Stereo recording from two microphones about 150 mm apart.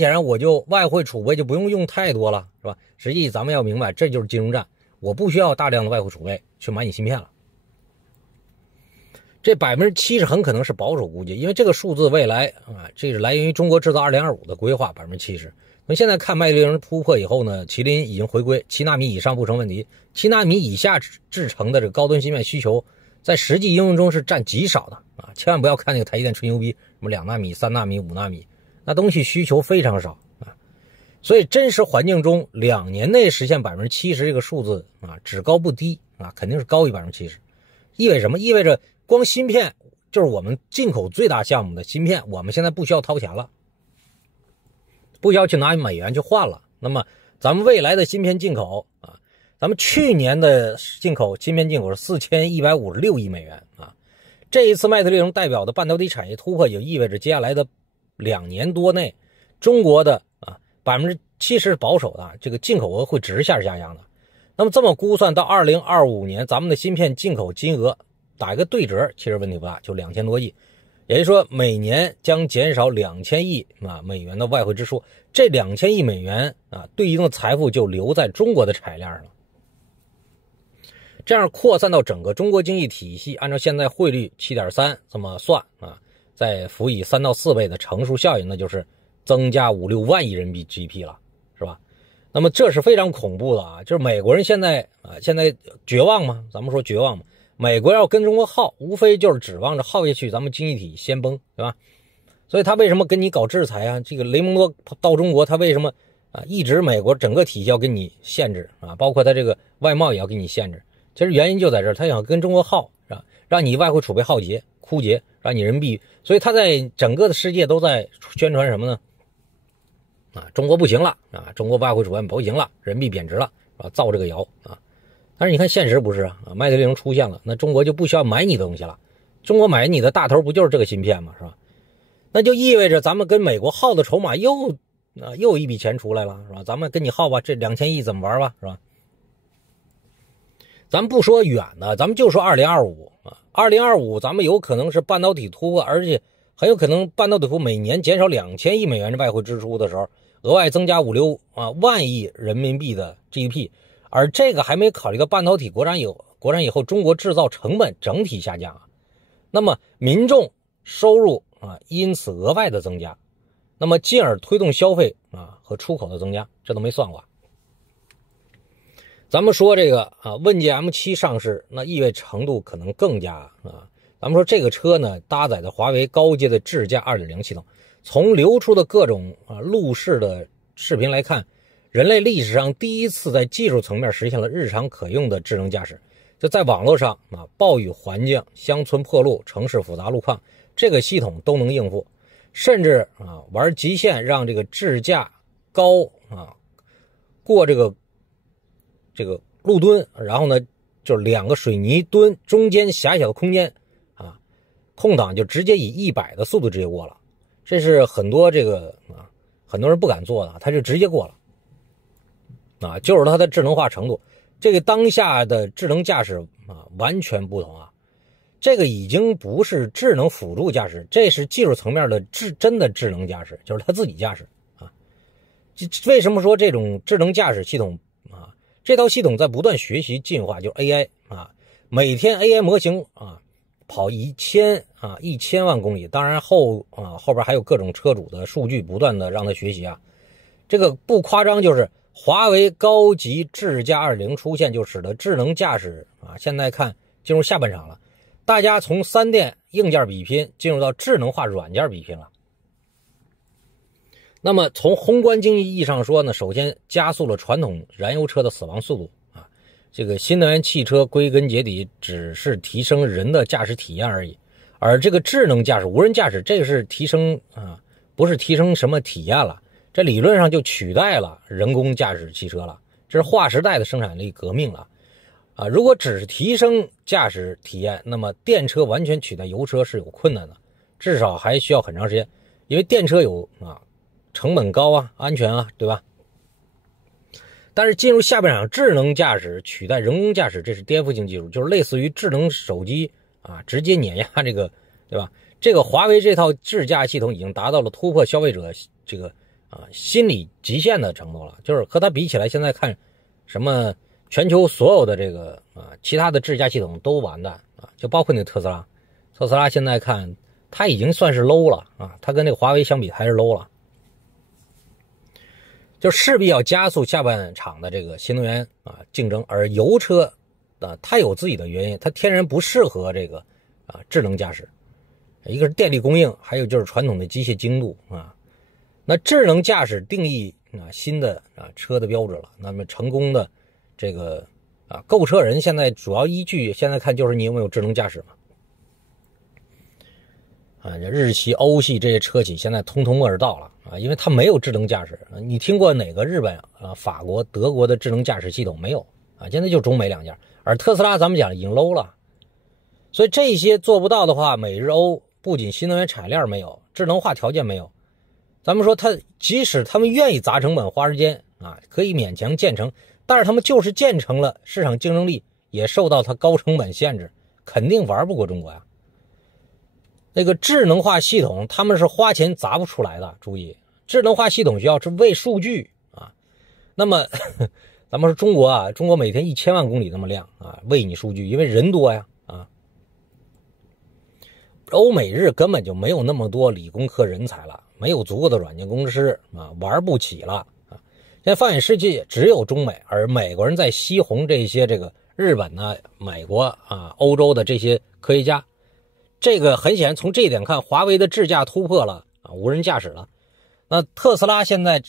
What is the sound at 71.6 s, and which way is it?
Speech, 20° right (ahead or behind).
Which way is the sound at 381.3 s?
10° right (ahead or behind).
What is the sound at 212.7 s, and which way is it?
Speech, 15° right (ahead or behind).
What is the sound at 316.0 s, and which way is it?
Speech, 20° right (ahead or behind).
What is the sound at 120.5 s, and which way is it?
Speech, 10° right (ahead or behind).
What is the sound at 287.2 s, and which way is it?
Speech, 25° right (ahead or behind).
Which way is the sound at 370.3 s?
20° right (ahead or behind).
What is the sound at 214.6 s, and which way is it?
Speech, 20° right (ahead or behind).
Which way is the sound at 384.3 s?
20° right (ahead or behind).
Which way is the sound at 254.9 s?
20° right (ahead or behind).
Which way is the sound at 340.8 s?
25° right (ahead or behind).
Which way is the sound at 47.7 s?
20° right (ahead or behind).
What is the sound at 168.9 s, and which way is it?
Speech, 25° right (ahead or behind).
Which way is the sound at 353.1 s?
20° right (ahead or behind).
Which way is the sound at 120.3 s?
25° right (ahead or behind).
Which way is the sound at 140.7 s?
30° right (ahead or behind).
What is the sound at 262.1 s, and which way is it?
Speech, 15° right (ahead or behind).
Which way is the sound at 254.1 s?
30° right (ahead or behind).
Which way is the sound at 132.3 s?
20° right (ahead or behind).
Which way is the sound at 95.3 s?
15° right (ahead or behind).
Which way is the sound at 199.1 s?
25° right (ahead or behind).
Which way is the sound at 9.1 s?
30° right (ahead or behind).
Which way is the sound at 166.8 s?
10° right (ahead or behind).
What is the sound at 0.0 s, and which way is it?
Speech, 20° right (ahead or behind).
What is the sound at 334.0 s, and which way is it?
Speech, 20° right (ahead or behind).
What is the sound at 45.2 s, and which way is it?
Speech, 15° right (ahead or behind).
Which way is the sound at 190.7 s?
25° right (ahead or behind).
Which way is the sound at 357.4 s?
15° right (ahead or behind).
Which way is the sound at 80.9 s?
25° right (ahead or behind).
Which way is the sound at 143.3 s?
20° right (ahead or behind).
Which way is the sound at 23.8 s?
25° right (ahead or behind).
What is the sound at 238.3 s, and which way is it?
Speech, 15° right (ahead or behind).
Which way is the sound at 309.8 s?
10° right (ahead or behind).